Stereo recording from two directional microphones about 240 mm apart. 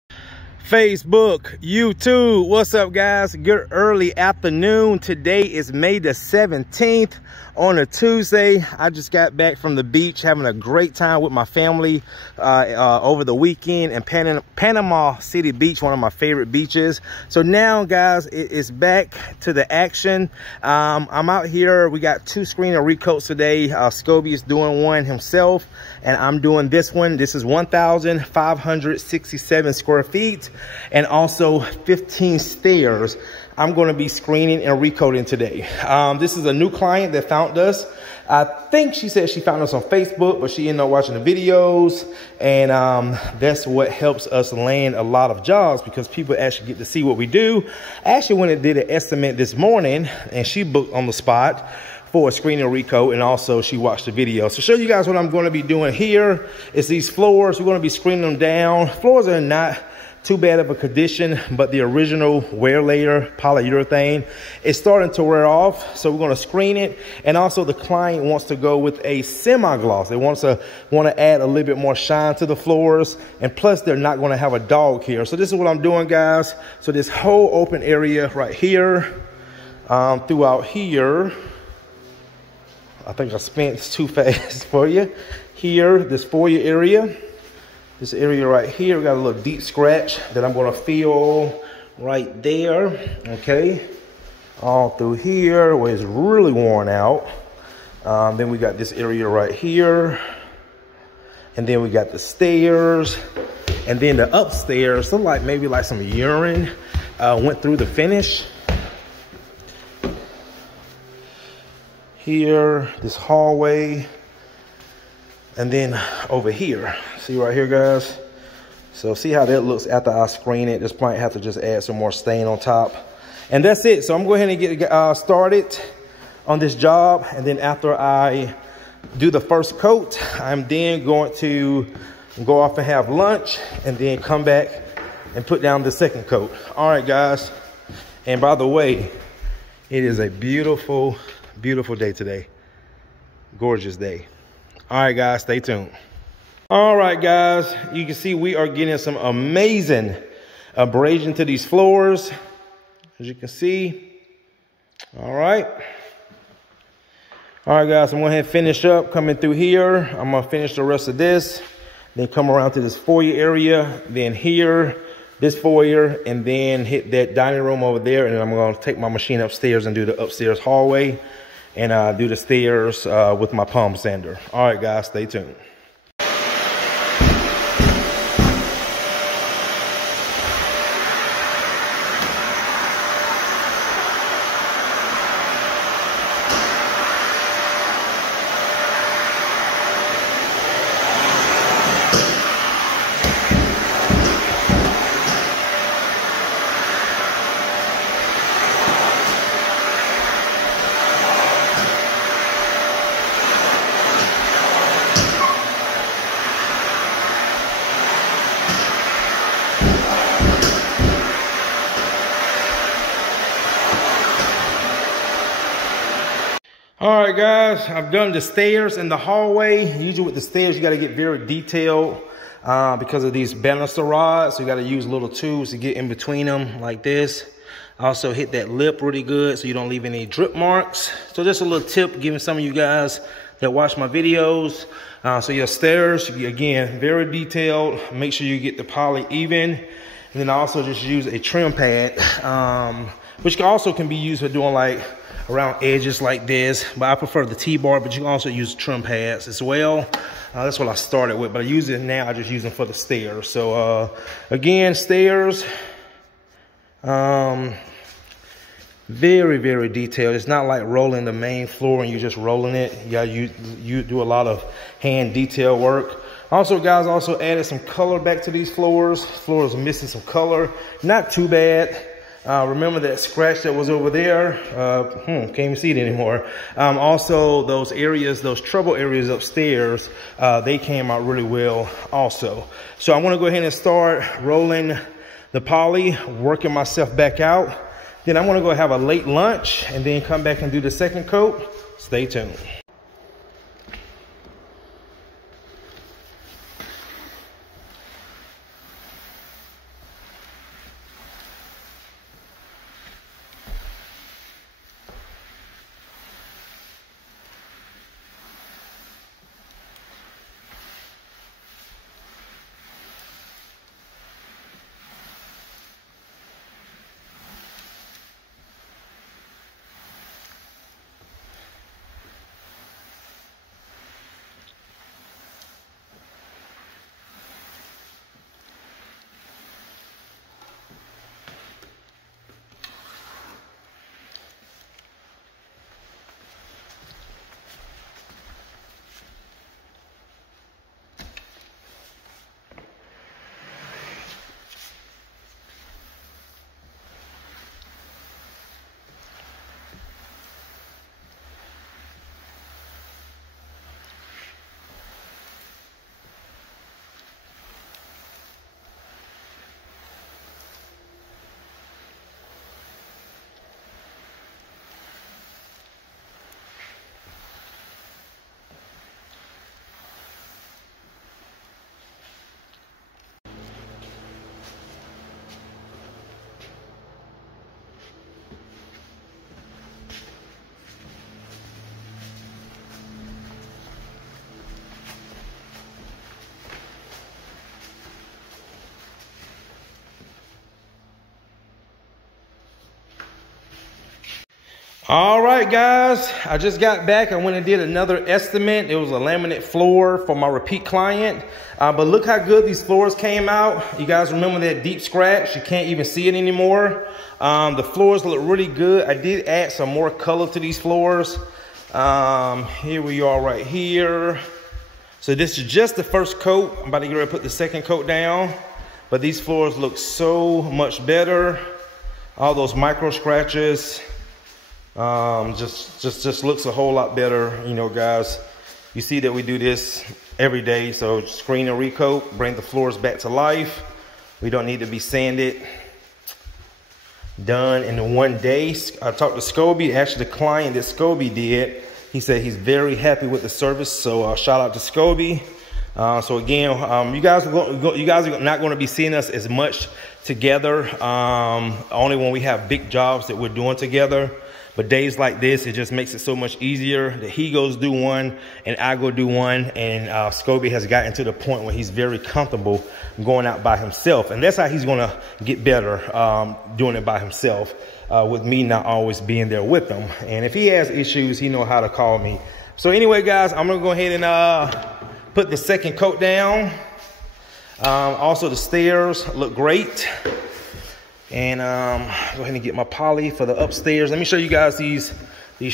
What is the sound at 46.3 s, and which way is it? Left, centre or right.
Speech, centre.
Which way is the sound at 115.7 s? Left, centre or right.
Centre.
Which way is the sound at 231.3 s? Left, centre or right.
Centre.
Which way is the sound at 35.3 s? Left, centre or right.
Centre.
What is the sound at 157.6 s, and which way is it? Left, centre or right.
Speech, centre.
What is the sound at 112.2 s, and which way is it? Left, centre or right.
Speech, centre.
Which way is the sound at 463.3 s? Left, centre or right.
Centre.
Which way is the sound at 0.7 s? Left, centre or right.
Centre.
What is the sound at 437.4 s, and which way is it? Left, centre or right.
Speech, centre.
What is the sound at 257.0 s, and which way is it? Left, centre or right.
Speech, centre.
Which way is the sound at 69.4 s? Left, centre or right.
Centre.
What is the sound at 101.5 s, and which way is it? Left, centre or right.
A man's voice, centre.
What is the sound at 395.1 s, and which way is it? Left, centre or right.
A man's voice, centre.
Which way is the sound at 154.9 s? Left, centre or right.
Centre.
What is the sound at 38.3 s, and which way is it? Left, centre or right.
A man's voice, centre.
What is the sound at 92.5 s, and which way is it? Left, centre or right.
A man's voice, centre.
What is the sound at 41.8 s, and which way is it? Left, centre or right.
A man's voice, centre.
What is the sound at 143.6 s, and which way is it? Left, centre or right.
Speech, centre.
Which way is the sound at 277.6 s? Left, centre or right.
Centre.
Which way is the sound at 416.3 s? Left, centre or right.
Centre.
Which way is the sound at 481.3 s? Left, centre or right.
Centre.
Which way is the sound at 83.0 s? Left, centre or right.
Centre.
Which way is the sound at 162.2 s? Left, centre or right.
Centre.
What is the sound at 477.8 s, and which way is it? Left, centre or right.
Speech, centre.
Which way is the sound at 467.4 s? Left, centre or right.
Right.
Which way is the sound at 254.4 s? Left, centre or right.
Centre.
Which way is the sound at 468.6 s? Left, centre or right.
Centre.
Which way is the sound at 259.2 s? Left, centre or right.
Centre.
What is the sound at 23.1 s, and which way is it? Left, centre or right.
Speech, centre.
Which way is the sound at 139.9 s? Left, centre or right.
Centre.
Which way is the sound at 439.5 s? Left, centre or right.
Centre.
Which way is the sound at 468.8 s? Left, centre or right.
Centre.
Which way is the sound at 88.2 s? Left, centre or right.
Centre.